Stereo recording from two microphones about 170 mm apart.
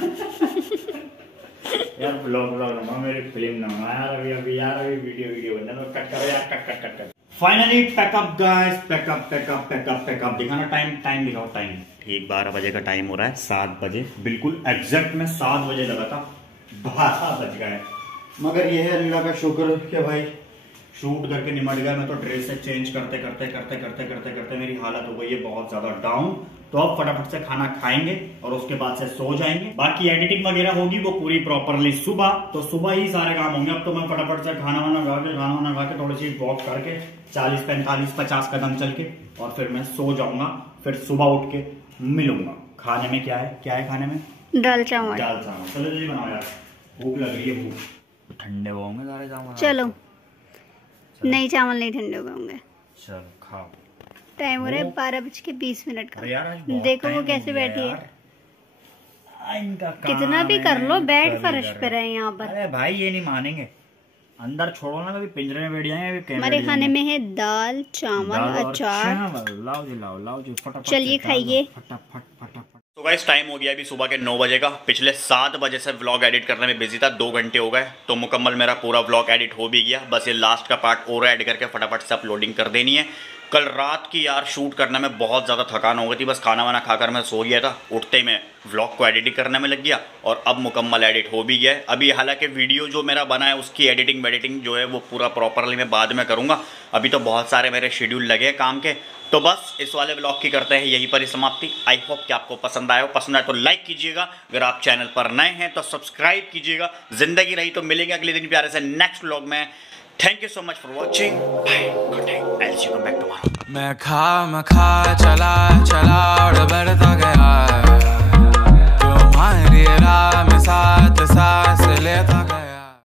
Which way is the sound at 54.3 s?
5° right (ahead or behind).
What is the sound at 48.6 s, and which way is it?
Speech, 30° right (ahead or behind).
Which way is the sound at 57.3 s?
5° right (ahead or behind).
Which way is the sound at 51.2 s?
5° left (ahead or behind).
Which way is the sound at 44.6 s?
10° right (ahead or behind).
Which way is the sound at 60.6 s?
5° right (ahead or behind).